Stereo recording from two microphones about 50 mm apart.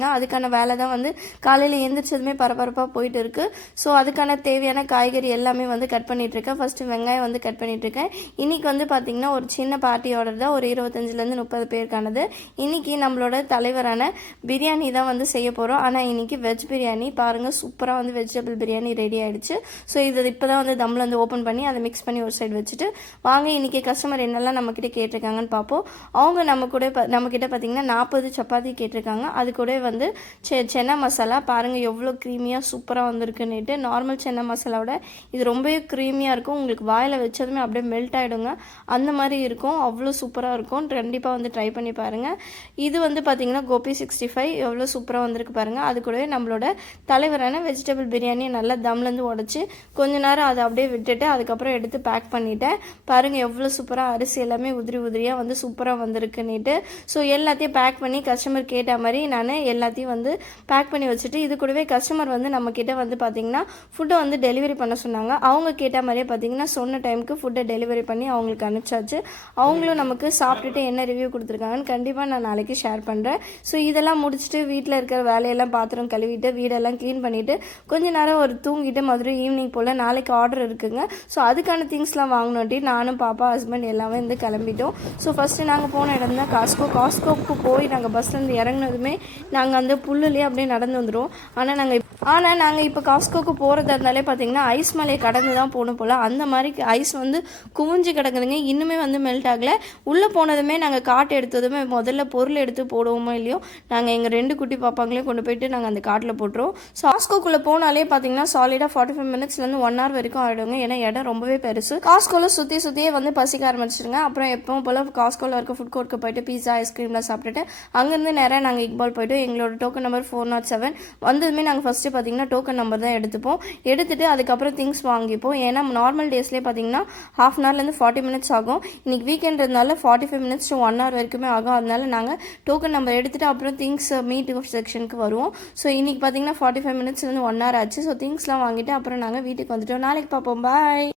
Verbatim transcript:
அதுக்கான வேலை தான் வந்து காலையில் எழுந்திரிச்சதுமே பரபரப்பாக போயிட்டு இருக்கு. ஸோ அதுக்கான தேவையான காய்கறி எல்லாமே வந்து கட் பண்ணிட்டு இருக்கேன். ஃபர்ஸ்ட் வெங்காயம் வந்து கட் பண்ணிட்டு இருக்கேன். இன்னைக்கு வந்து பார்த்தீங்கன்னா ஒரு சின்ன பார்ட்டி ஆர்டர் தான், ஒரு இருபத்தஞ்சிலேருந்து முப்பது பேருக்கானது. இன்னைக்கு நம்மளோட தலைவரான பிரியாணி தான் வந்து செய்ய போகிறோம். ஆனால் இன்னைக்கு வெஜ் பிரியாணி பாருங்கள், சூப்பராக வந்து வெஜிடபிள் பிரியாணி ரெடி ஆயிடுச்சு. ஸோ இது இப்போ தான் வந்து தம்மில் வந்து ஓப்பன் பண்ணி அதை மிக்ஸ் பண்ணி ஒரு சைடு வச்சுட்டு வாங்க இன்னைக்கு கஸ்டமர் என்னெல்லாம் நம்மக்கிட்ட கேட்டிருக்காங்கன்னு பார்ப்போம். அவங்க நம்ம கூட நம்மக்கிட்ட பார்த்தீங்கன்னா நாற்பது சப்பாத்தி கேட்டிருக்காங்க. அது கூட வந்து சென்னா மசாலா பாருங்கள் எவ்வளோ க்ரீமியாக சூப்பராக வந்திருக்குன்னுட்டு. நார்மல் சென்னா மசாலாவோட இது ரொம்பவே க்ரீமியாக இருக்கும். உங்களுக்கு வாயில் வச்சதுமே அப்படியே மெல்ட் ஆகிடுங்க, அந்த மாதிரி இருக்கும். அவ்வளோ சூப்பராக இருக்கும். கண்டிப்பாக வந்து ட்ரை பண்ணி பாருங்கள். இது வந்து பார்த்திங்கன்னா கோபி சிக்ஸ்டி ஃபைவ் எவ்வளோ சூப்பராக வந்திருக்கு பாருங்கள். அது கூடவே நம்மளோட தலைவரான வெஜிடபிள் பிரியாணி நல்லா தம்லேருந்து உடச்சி கொஞ்ச நேரம் அதை அப்படியே விட்டுட்டு அதுக்கப்புறம் எடுத்து பேக் பண்ணிவிட்டேன். பாருங்கள் எவ்வளோ சூப்பராக அரிசி எல்லாமே உதிரி உதிரியாக வந்து சூப்பராக வந்திருக்குன்னுட்டு. ஸோ எல்லாத்தையும் பேக் பண்ணி கஸ்டமர் கேட்ட மாதிரி நான் எல்லாத்தையும் வந்து பேக் பண்ணி வச்சுட்டு இது கூடவே கஸ்டமர் வந்து நம்ம கிட்ட வந்து பார்த்தீங்கன்னா ஃபுட்டை வந்து டெலிவரி பண்ண சொன்னாங்க. அவங்க கேட்ட மாதிரியே பார்த்தீங்கன்னா சொன்ன டைமுக்கு ஃபுட்டை டெலிவரி பண்ணி அவங்களுக்கு அனுப்பிச்சாச்சு. அவங்களும் நமக்கு சாப்பிட்டுட்டு என்ன ரிவ்யூ கொடுத்துருக்காங்கன்னு கண்டிப்பாக நான் நாளைக்கு ஷேர் பண்ணுறேன். ஸோ இதெல்லாம் முடிச்சுட்டு வீட்டில் இருக்கிற வேலையெல்லாம் பாத்திரம் கழுவிட்டு வீடெல்லாம் க்ளீன் பண்ணிவிட்டு கொஞ்ச நேரம் ஒரு தூங்கிட்டு மறுபடியும் ஈவினிங் போல் நாளைக்கு ஆர்டர் இருக்குங்க. ஸோ அதுக்கான திங்ஸ்லாம் வாங்கணுன்ட்டு நானும் பாப்பா ஹஸ்பண்ட் எல்லாமே வந்து கிளம்பிட்டோம். ஸோ ஃபஸ்ட்டு நாங்கள் போன இடம் தான் காஸ்கோ. காஸ்கோவுக்கு போய் நாங்கள் பஸ்லேருந்து இறங்கினதுமே நாங்கள் அந்த புல்லுலேயே அப்படியே நடந்து வந்துடுவோம். ஆனால் நாங்கள் ஆனால் நாங்கள் இப்போ காஸ்கோக்கு போகிறதா இருந்தாலே பார்த்தீங்கன்னா ஐஸ் மலையை கடந்து தான் போகணும் போல். அந்த மாதிரி ஐஸ் வந்து குவிஞ்சு கிடக்குதுங்க, இன்னுமே வந்து மெல்ட் ஆகலை. உள்ளே போனதுமே நாங்கள் காட்டு எடுத்ததுமே முதல்ல பொருள் எடுத்து போடுவோமோ இல்லையோ நாங்கள் எங்கள் ரெண்டு குட்டி பாப்பாங்களையும் கொண்டு போயிட்டு நாங்கள் அந்த காட்டில் போட்டுருவோம். ஸோ காஸ்கோக்குள்ளே போனாலே பார்த்தீங்கன்னா சாலிடாக ஃபார்ட்டி ஃபைவ் மினிட்ஸ்லேருந்து ஒன் ஹவர் வரைக்கும் ஆகிடுங்க. ஏன்னா இடம் ரொம்பவே பெருசு. காஸ்கோவில் சுற்றி சுற்றியே வந்து பசிக்க ஆரம்பிச்சிருங்க. அப்புறம் எப்பவும் போல் காஸ்கோவில் இருக்க ஃபுட் கோர்ட்டுக்கு போயிட்டு பீஸா ஐஸ்கிரீம்லாம் சாப்பிட்டுட்டு அங்கேருந்து நேராக நாங்கள் இக்பால் போய்ட்டு எங்களோட token number four not seven வந்ததுமே நாங்கள் ஃபஸ்ட்டு பார்த்தீங்கன்னா டோக்கன் நம்பர் தான் எடுத்துப்போம். எடுத்துகிட்டு அதுக்கப்புறம் திங்ஸ் வாங்கிப்போம். ஏன்னா நார்மல் டேஸ்லேயே பார்த்தீங்கன்னா ஹாஃப் அன் ஹவர்லேருந்து ஃபார்ட்டி மினிட்ஸ் ஆகும். இன்றைக்கி வீக்கெண்ட்றதுனால forty five minutes to one hour வரைக்குமே ஆகும். அதனால நாங்கள் டோக்கன் நம்பர் எடுத்துகிட்டு அப்புறம் திங்ஸ் மீட் செக்ஷனுக்கு வருவோம். ஸோ இன்றைக்கி பார்த்தீங்கன்னா ஃபார்ட்டி ஃபைவ் மினிட்ஸ்லேருந்து ஒன் ஹவர் ஆச்சு. ஸோ திங்ஸ்லாம் வாங்கிட்டு அப்புறம் நாங்கள் வீட்டுக்கு வந்துட்டோம். நாளைக்கு பார்ப்போம். பாய்.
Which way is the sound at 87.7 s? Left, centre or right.
Left.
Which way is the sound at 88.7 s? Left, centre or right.
Centre.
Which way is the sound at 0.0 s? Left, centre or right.
Left.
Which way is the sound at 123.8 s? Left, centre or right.
Left.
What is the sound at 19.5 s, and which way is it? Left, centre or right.
A woman's voice, left.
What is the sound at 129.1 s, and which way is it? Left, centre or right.
A woman's voice, left.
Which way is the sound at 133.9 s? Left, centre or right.
Left.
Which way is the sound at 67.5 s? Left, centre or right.
Left.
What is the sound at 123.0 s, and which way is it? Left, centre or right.
A woman's voice, left.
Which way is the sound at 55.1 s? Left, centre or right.
Left.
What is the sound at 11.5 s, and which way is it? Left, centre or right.
A woman's voice, left.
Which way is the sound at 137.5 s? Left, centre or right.
Left.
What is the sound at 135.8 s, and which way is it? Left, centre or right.
A woman's voice, left.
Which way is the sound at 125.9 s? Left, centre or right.
Left.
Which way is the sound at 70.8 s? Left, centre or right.
Left.